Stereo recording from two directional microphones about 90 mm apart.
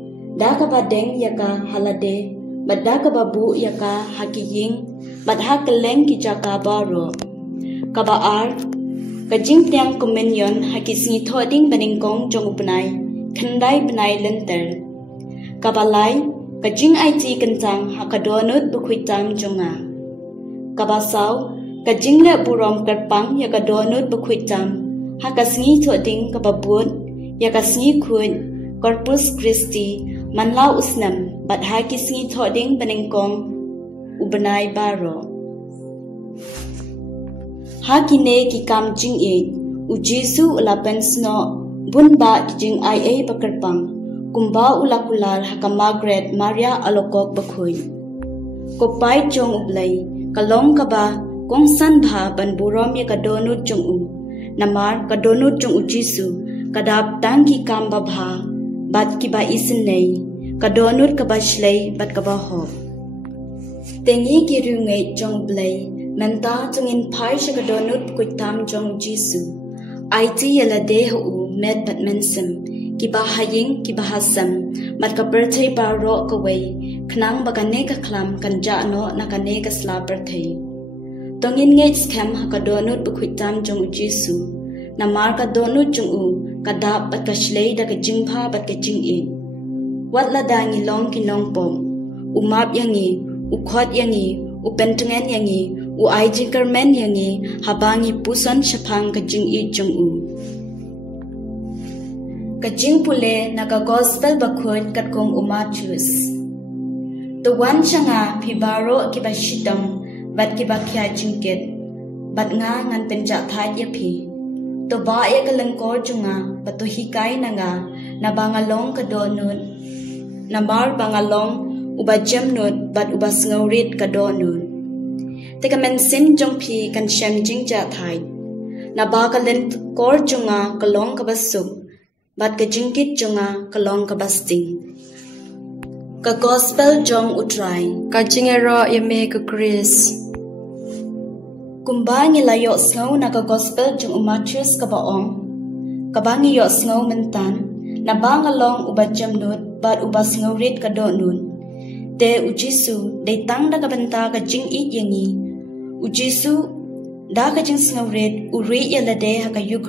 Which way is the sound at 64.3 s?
20° left (ahead or behind).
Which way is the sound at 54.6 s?
20° left (ahead or behind).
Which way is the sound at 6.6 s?
5° left (ahead or behind).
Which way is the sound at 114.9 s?
20° left (ahead or behind).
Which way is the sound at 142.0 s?
5° left (ahead or behind).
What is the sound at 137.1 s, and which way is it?
A woman's voice, 5° left (ahead or behind).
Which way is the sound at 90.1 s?
45° left (ahead or behind).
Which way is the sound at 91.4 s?
40° left (ahead or behind).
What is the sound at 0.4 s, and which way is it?
A woman's voice, 50° left (ahead or behind).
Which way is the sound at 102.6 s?
20° left (ahead or behind).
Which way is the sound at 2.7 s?
50° left (ahead or behind).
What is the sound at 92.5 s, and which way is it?
A woman's voice, 40° left (ahead or behind).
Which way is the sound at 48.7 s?
10° left (ahead or behind).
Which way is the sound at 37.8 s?
15° left (ahead or behind).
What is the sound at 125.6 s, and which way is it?
A woman's voice, centre (ahead or behind).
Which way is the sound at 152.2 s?
10° left (ahead or behind).